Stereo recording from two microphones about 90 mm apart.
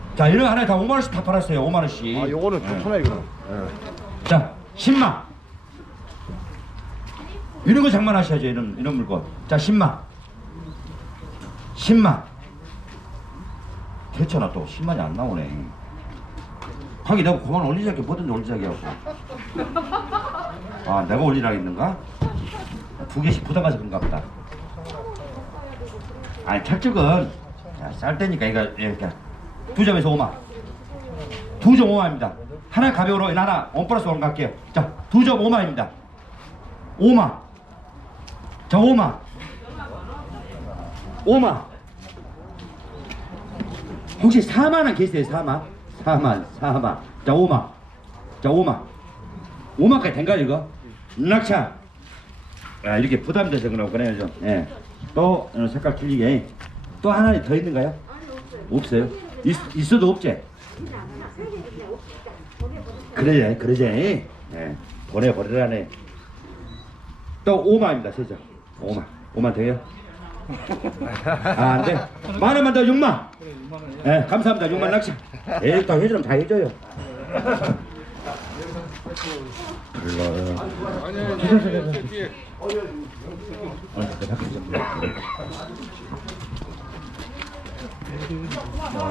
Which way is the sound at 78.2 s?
25° left (ahead or behind).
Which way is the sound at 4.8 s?
Centre (ahead or behind).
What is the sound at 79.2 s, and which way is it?
Speech, 25° left (ahead or behind).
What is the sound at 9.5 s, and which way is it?
A man's voice, centre (ahead or behind).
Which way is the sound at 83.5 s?
20° left (ahead or behind).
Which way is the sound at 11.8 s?
Centre (ahead or behind).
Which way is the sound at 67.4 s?
5° left (ahead or behind).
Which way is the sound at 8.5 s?
15° left (ahead or behind).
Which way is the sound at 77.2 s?
15° left (ahead or behind).